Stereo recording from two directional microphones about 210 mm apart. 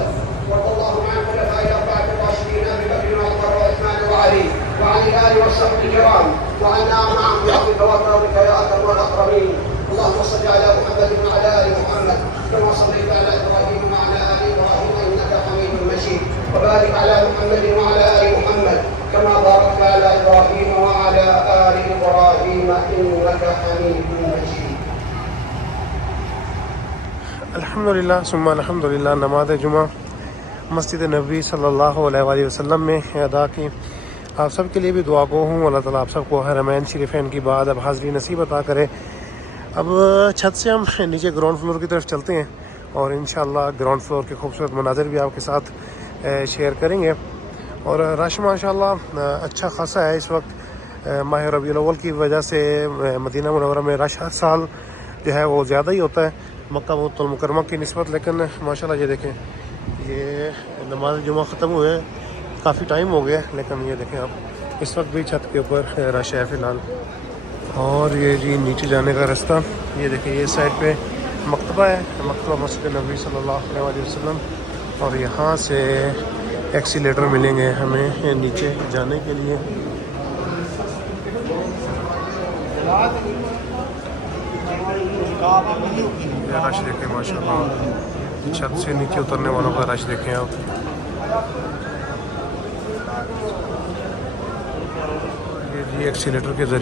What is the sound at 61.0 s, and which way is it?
Speech, 25° right (ahead or behind).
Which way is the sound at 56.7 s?
30° right (ahead or behind).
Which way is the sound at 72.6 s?
20° right (ahead or behind).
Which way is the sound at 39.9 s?
30° right (ahead or behind).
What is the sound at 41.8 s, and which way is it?
Speech, 20° right (ahead or behind).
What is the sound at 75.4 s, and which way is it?
Speech, 15° right (ahead or behind).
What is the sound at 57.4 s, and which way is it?
Speech, 10° right (ahead or behind).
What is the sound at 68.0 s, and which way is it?
Speech, 20° right (ahead or behind).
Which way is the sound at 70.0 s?
5° left (ahead or behind).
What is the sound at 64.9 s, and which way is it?
Speech, centre (ahead or behind).